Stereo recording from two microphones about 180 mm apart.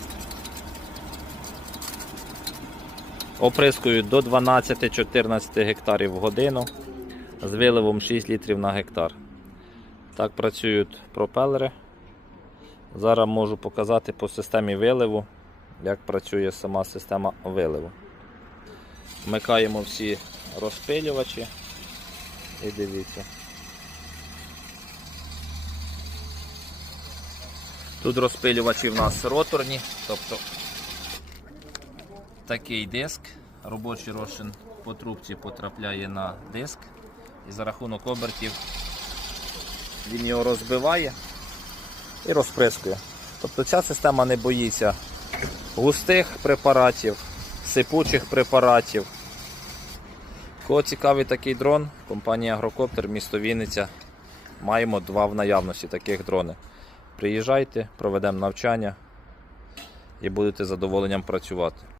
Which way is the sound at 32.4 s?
Centre (ahead or behind).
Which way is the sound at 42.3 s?
20° right (ahead or behind).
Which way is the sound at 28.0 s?
5° right (ahead or behind).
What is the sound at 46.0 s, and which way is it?
Speech, 10° right (ahead or behind).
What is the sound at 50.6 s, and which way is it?
Speech, centre (ahead or behind).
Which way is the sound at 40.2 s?
20° right (ahead or behind).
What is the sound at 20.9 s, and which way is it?
Speech, centre (ahead or behind).